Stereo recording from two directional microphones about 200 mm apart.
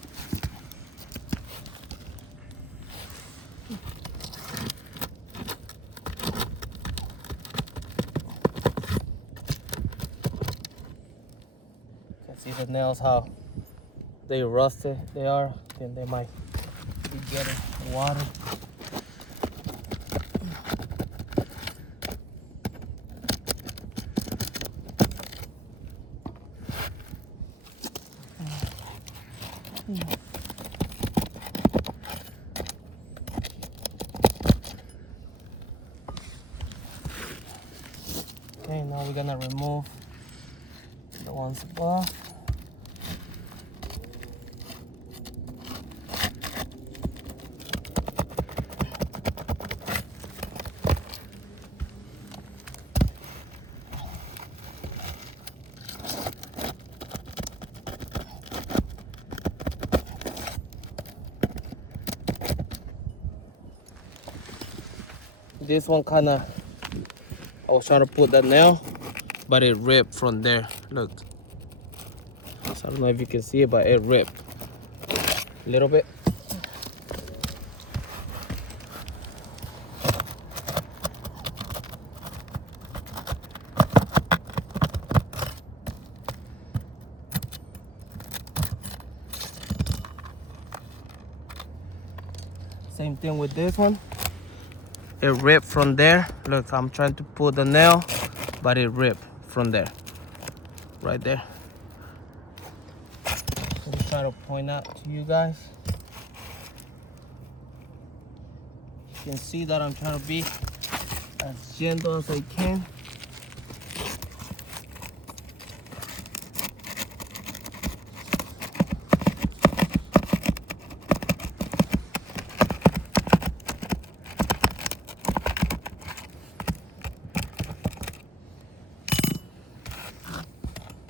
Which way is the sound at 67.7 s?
45° left (ahead or behind).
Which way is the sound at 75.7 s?
45° left (ahead or behind).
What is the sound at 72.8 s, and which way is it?
Speech, 40° left (ahead or behind).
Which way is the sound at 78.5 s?
5° right (ahead or behind).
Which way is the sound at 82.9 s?
20° right (ahead or behind).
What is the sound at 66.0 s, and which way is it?
Speech, 40° left (ahead or behind).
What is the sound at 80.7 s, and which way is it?
Clip-clop, 25° right (ahead or behind).